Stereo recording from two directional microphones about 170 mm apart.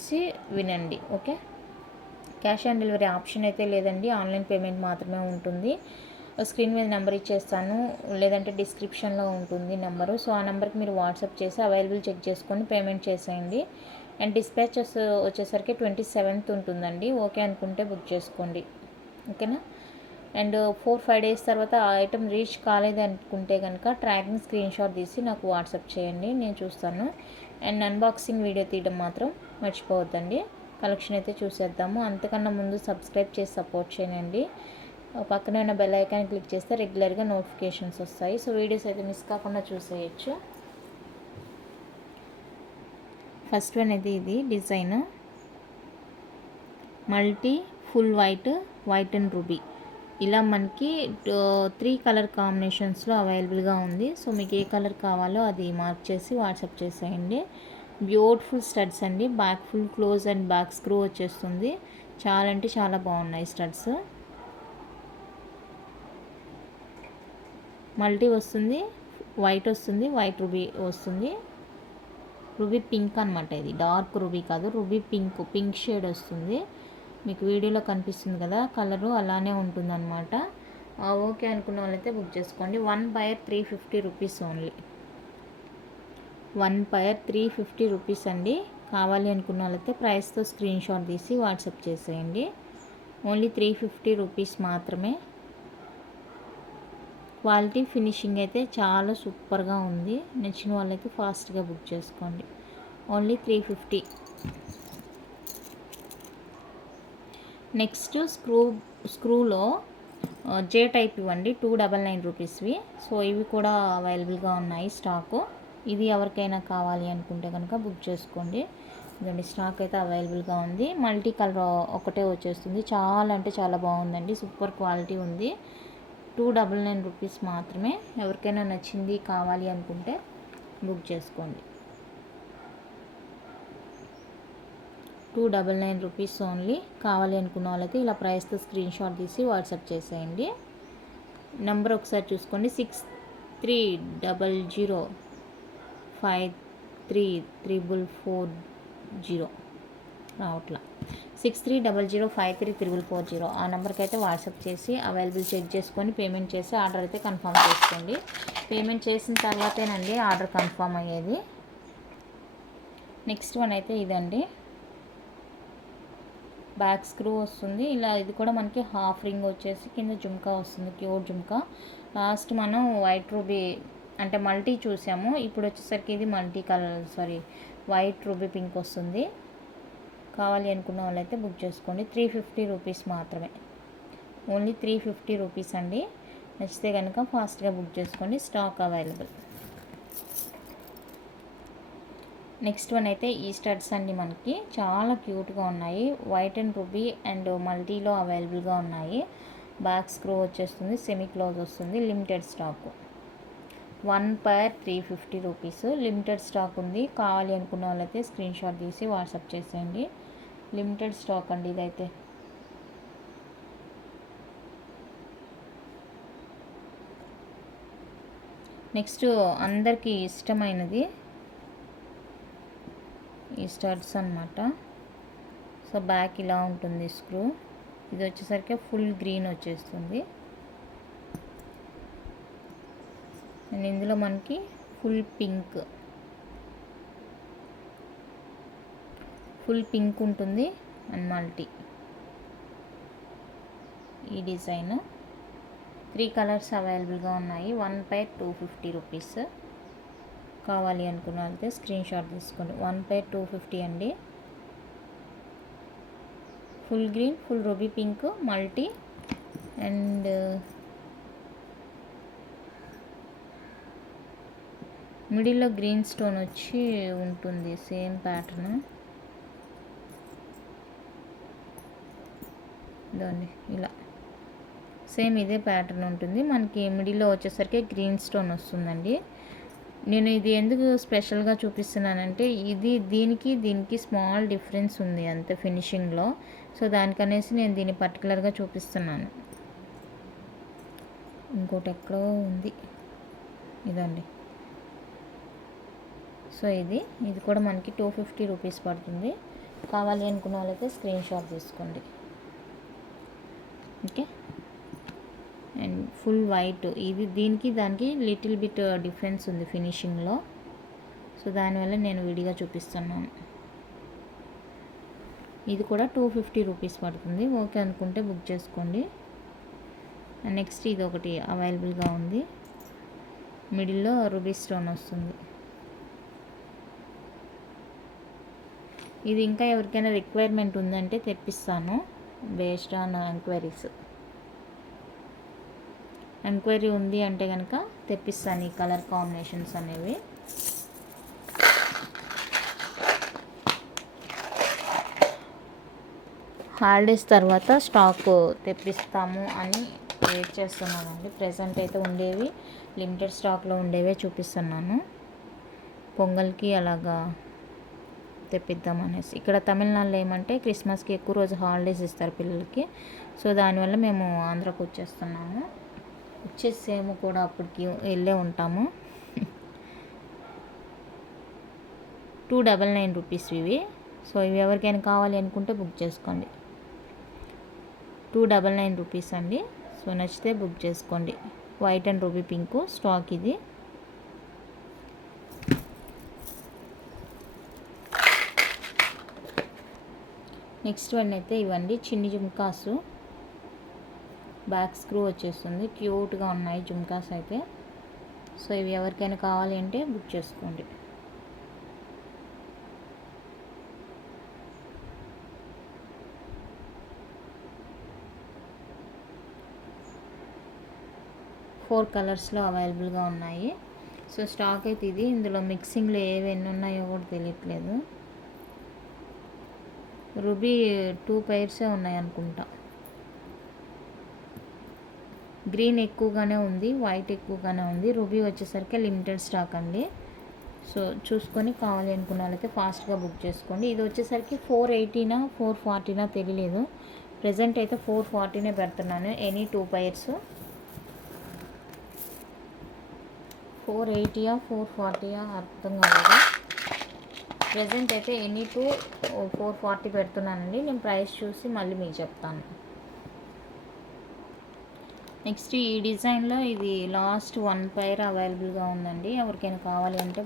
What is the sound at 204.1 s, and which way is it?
A woman's voice, 50° left (ahead or behind).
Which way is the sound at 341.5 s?
25° left (ahead or behind).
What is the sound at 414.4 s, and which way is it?
A woman's voice, 50° left (ahead or behind).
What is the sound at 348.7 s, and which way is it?
Speech, 5° right (ahead or behind).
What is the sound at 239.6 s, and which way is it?
A woman's voice, 50° left (ahead or behind).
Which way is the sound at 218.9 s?
40° left (ahead or behind).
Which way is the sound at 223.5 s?
50° left (ahead or behind).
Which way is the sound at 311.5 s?
45° left (ahead or behind).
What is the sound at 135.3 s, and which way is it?
A woman's voice, 35° left (ahead or behind).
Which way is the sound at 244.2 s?
35° left (ahead or behind).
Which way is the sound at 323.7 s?
45° left (ahead or behind).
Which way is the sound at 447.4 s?
25° left (ahead or behind).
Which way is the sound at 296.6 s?
50° left (ahead or behind).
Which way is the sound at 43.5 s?
40° left (ahead or behind).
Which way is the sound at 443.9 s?
35° left (ahead or behind).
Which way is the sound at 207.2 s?
40° left (ahead or behind).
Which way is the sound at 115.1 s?
35° left (ahead or behind).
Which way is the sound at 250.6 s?
45° left (ahead or behind).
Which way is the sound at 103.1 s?
35° left (ahead or behind).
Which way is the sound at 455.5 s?
35° left (ahead or behind).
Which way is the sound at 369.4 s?
45° left (ahead or behind).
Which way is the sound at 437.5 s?
35° left (ahead or behind).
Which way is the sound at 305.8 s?
40° left (ahead or behind).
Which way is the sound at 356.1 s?
45° left (ahead or behind).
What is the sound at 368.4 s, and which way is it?
Speech, 45° left (ahead or behind).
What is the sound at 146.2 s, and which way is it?
Speech, 35° left (ahead or behind).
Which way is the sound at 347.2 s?
40° right (ahead or behind).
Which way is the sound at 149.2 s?
40° left (ahead or behind).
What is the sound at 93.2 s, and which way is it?
Speech, 40° left (ahead or behind).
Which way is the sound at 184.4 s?
40° left (ahead or behind).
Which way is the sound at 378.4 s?
40° left (ahead or behind).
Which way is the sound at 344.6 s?
45° right (ahead or behind).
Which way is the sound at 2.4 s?
45° left (ahead or behind).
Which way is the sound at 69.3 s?
40° left (ahead or behind).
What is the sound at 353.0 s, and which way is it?
Speech, 35° left (ahead or behind).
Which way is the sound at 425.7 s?
50° left (ahead or behind).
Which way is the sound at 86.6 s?
40° left (ahead or behind).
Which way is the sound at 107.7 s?
35° left (ahead or behind).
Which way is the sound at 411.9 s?
30° left (ahead or behind).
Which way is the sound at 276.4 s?
50° left (ahead or behind).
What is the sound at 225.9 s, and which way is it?
A woman's voice, 45° left (ahead or behind).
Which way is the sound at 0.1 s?
45° left (ahead or behind).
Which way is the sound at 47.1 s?
40° left (ahead or behind).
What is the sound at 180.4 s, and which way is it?
A woman's voice, 40° left (ahead or behind).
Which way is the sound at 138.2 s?
30° left (ahead or behind).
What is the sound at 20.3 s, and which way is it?
A woman's voice, 35° left (ahead or behind).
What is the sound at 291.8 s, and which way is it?
A woman's voice, 60° left (ahead or behind).